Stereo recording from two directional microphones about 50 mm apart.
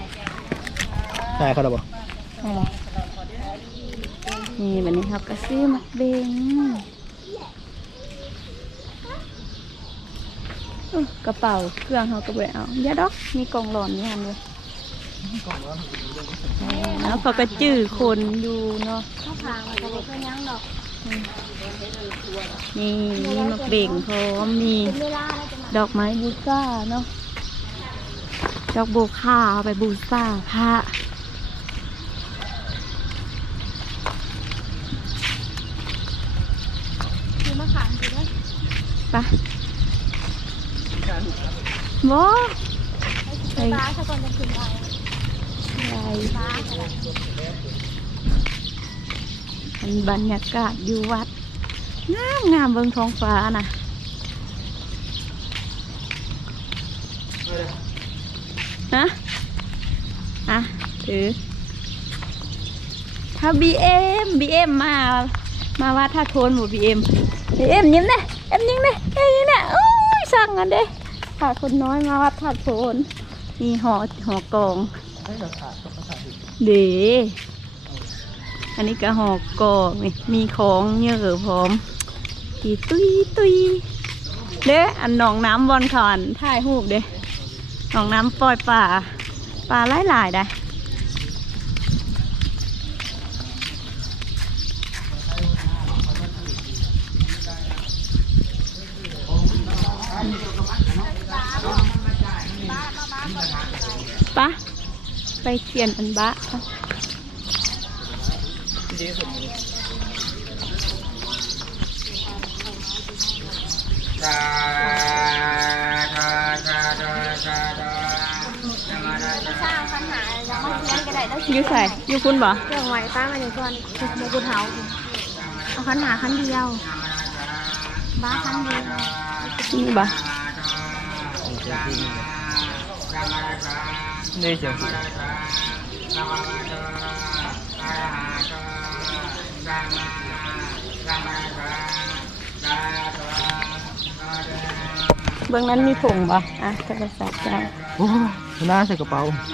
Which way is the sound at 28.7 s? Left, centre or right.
Centre.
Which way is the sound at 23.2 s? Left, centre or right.
Centre.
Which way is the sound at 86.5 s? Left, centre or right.
Left.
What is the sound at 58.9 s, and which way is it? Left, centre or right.
Speech, left.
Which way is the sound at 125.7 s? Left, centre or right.
Left.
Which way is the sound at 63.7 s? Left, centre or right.
Left.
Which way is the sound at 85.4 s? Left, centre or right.
Centre.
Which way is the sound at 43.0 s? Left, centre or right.
Centre.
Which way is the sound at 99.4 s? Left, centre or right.
Centre.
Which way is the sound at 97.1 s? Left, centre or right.
Centre.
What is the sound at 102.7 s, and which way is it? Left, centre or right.
Vehicle, left.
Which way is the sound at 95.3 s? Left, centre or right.
Centre.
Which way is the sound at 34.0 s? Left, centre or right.
Left.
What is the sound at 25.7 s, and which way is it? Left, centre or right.
Speech, centre.